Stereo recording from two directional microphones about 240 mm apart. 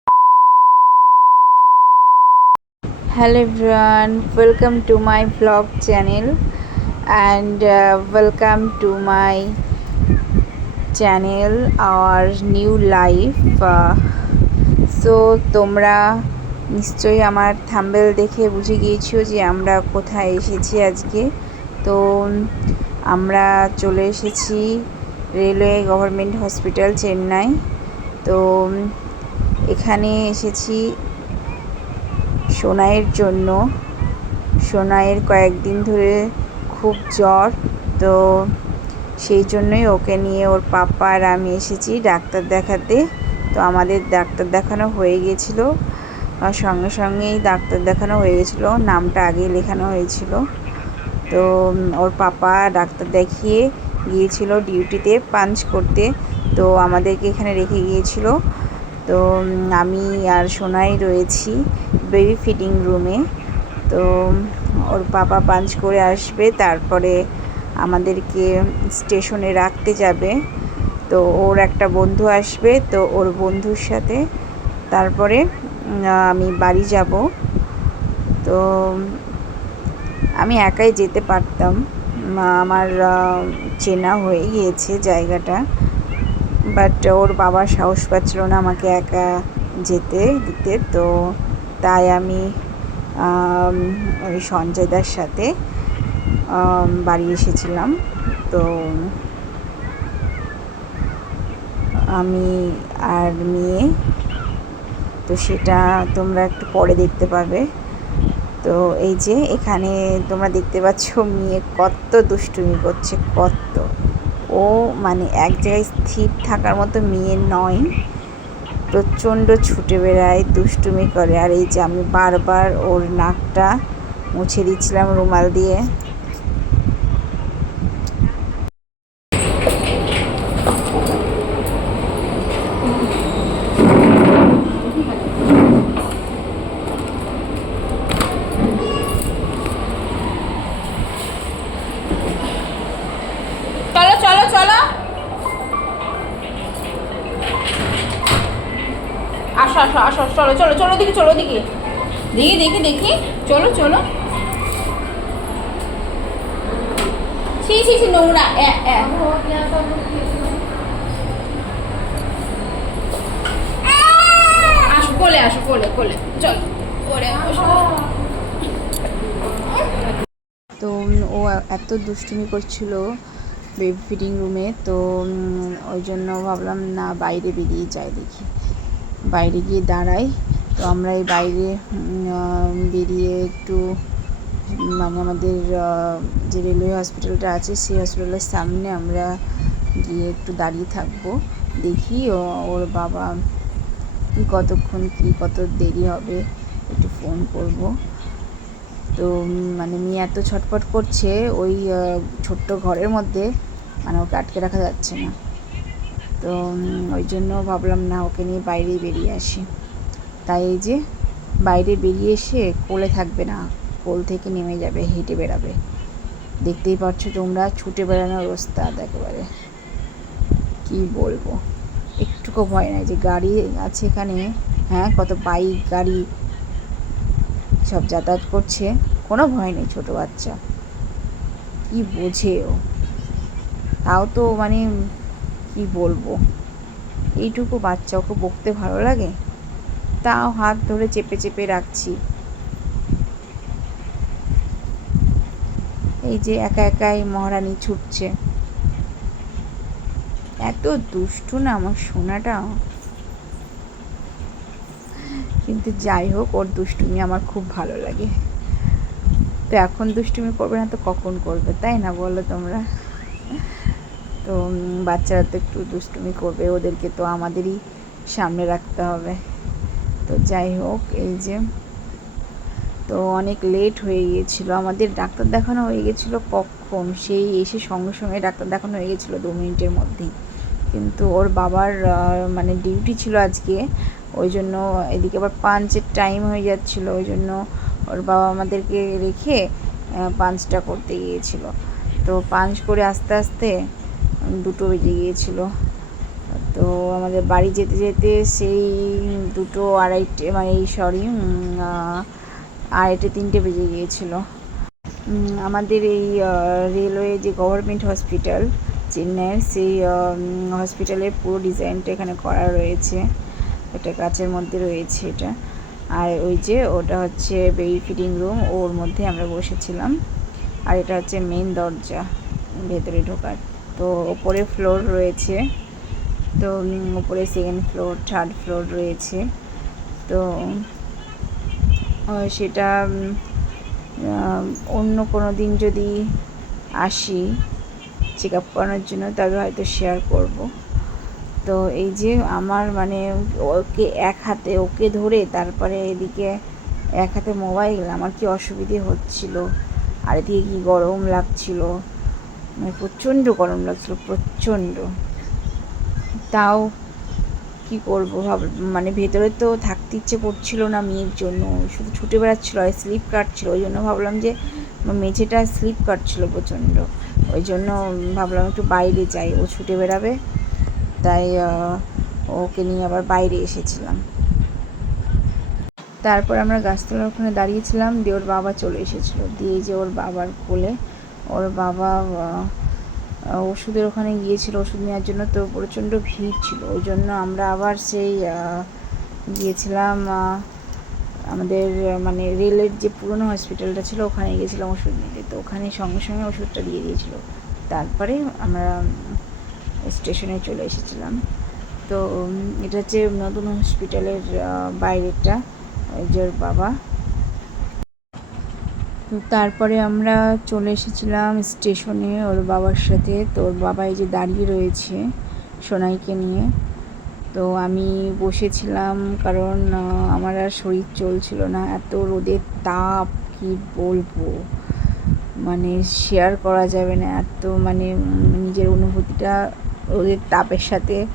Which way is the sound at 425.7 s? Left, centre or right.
Centre.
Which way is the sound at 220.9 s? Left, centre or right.
Centre.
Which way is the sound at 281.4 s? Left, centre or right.
Centre.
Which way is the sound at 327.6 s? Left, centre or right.
Centre.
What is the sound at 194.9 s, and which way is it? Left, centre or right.
Speech, centre.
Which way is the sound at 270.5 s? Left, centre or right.
Centre.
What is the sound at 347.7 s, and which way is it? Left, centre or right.
Speech, centre.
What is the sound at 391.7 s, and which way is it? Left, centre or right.
Speech, centre.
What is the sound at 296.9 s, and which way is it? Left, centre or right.
Speech, centre.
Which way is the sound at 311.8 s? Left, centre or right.
Centre.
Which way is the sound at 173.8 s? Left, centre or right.
Centre.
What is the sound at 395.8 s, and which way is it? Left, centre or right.
Speech, centre.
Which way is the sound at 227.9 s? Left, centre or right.
Centre.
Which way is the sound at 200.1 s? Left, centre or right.
Centre.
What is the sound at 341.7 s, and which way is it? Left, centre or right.
Speech, centre.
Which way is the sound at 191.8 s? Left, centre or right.
Centre.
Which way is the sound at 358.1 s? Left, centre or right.
Centre.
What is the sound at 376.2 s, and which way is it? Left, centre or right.
A woman's voice, centre.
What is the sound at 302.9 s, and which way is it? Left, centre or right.
Speech, centre.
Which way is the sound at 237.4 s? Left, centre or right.
Centre.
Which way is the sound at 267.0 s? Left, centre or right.
Centre.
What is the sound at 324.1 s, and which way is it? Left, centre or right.
Speech, centre.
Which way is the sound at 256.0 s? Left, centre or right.
Centre.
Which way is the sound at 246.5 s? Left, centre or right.
Centre.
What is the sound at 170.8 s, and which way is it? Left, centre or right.
Speech, centre.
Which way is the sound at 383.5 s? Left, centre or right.
Centre.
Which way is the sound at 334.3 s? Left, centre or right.
Centre.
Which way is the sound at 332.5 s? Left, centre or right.
Centre.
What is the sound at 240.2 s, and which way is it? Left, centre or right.
Speech, centre.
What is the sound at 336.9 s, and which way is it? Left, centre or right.
Speech, centre.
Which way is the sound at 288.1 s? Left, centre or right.
Centre.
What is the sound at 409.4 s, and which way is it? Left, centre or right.
Speech, centre.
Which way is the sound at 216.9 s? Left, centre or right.
Centre.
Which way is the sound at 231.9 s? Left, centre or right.
Centre.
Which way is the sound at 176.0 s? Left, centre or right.
Centre.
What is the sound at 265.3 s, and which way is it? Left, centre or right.
Speech, centre.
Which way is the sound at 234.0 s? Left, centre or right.
Centre.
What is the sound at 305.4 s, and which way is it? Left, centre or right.
Speech, centre.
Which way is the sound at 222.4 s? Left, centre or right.
Centre.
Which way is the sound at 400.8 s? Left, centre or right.
Centre.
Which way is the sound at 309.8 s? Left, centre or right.
Centre.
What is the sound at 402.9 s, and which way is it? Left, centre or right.
Speech, centre.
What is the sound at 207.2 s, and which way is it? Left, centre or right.
Speech, centre.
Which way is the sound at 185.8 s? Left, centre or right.
Centre.